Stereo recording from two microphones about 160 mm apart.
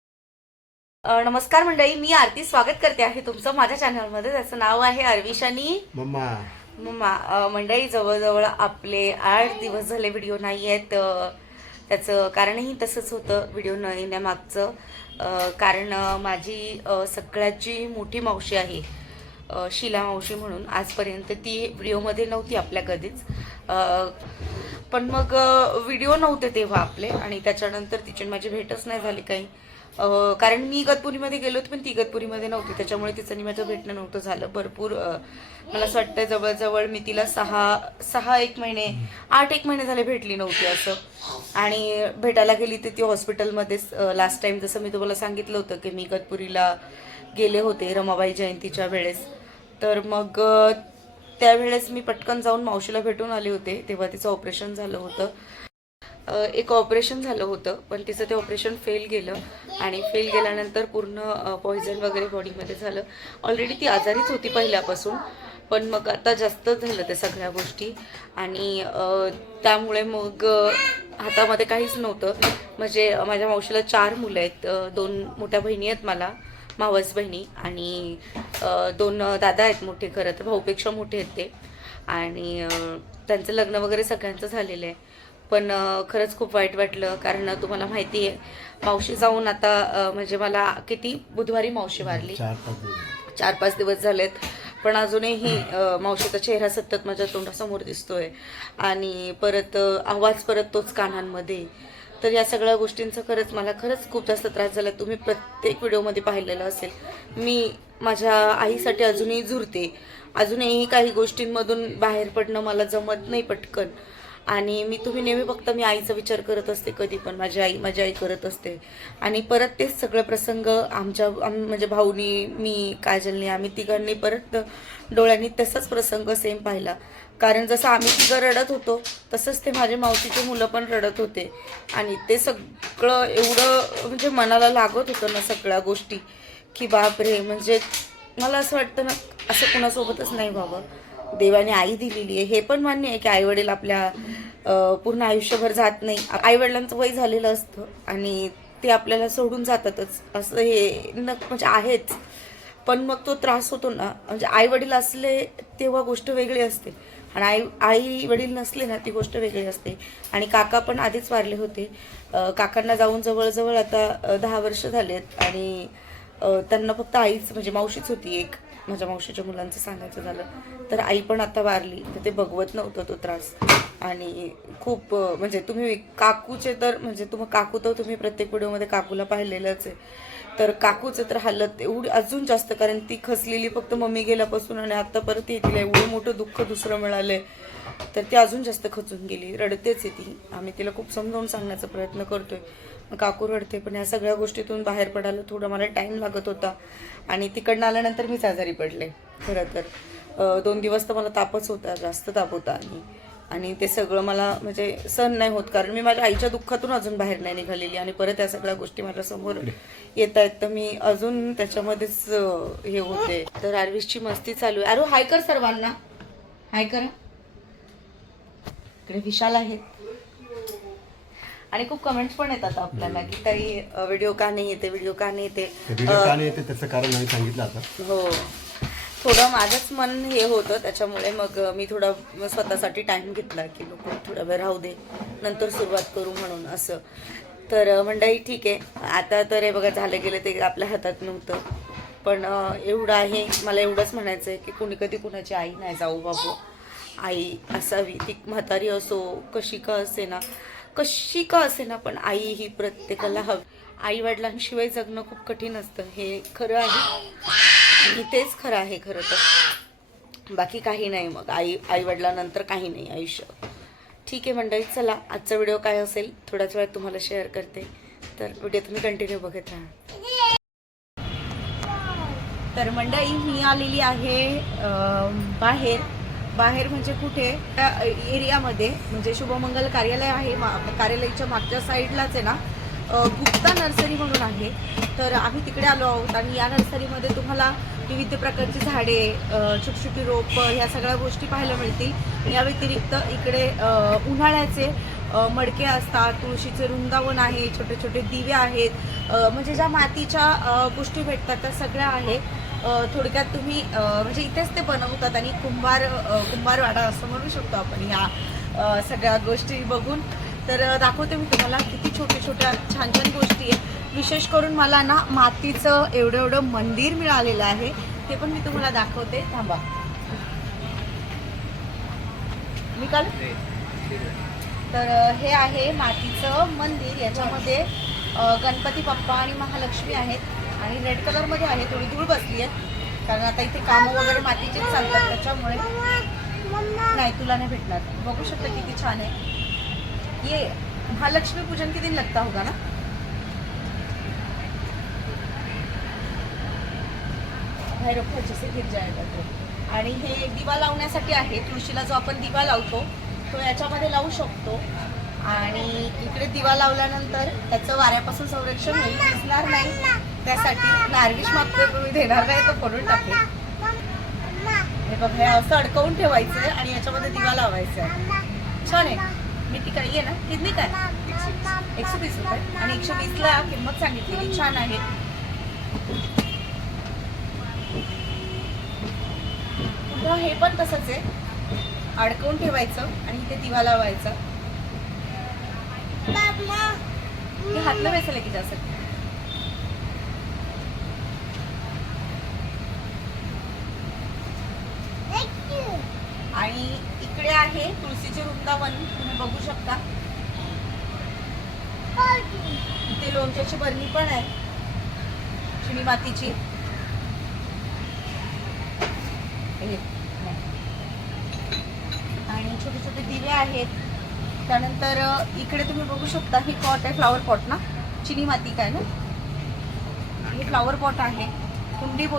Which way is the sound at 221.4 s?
15° left (ahead or behind).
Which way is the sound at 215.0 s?
25° left (ahead or behind).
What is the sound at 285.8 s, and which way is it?
A woman's voice, 15° right (ahead or behind).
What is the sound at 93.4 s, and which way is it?
Speech, 5° left (ahead or behind).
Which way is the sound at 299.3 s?
15° right (ahead or behind).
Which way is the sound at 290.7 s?
10° right (ahead or behind).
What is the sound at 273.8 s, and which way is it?
A woman's voice, 10° right (ahead or behind).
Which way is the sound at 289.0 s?
10° right (ahead or behind).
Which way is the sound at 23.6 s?
10° left (ahead or behind).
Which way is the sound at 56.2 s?
Centre (ahead or behind).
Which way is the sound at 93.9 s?
5° left (ahead or behind).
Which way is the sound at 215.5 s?
45° left (ahead or behind).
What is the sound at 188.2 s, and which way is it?
A woman's voice, 10° left (ahead or behind).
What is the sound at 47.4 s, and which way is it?
A woman's voice, 10° left (ahead or behind).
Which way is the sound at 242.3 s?
10° left (ahead or behind).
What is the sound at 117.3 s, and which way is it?
A woman's voice, 10° left (ahead or behind).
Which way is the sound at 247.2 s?
10° left (ahead or behind).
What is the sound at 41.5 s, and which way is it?
A woman's voice, 10° left (ahead or behind).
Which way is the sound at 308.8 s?
15° right (ahead or behind).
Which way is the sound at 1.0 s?
10° left (ahead or behind).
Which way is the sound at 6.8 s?
15° left (ahead or behind).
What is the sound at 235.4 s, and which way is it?
Speech, 10° left (ahead or behind).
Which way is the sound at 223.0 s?
15° left (ahead or behind).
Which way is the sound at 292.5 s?
10° right (ahead or behind).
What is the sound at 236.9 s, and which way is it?
Speech, 10° left (ahead or behind).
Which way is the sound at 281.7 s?
15° right (ahead or behind).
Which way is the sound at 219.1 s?
25° left (ahead or behind).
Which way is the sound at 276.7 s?
15° right (ahead or behind).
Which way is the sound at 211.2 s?
10° left (ahead or behind).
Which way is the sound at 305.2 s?
15° right (ahead or behind).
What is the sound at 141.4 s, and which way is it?
A woman's voice, 10° left (ahead or behind).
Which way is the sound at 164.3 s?
15° left (ahead or behind).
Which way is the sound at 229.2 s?
10° left (ahead or behind).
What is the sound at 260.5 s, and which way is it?
A woman's voice, 5° left (ahead or behind).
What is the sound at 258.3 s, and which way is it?
A woman's voice, 10° left (ahead or behind).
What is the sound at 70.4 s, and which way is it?
Speech, 5° left (ahead or behind).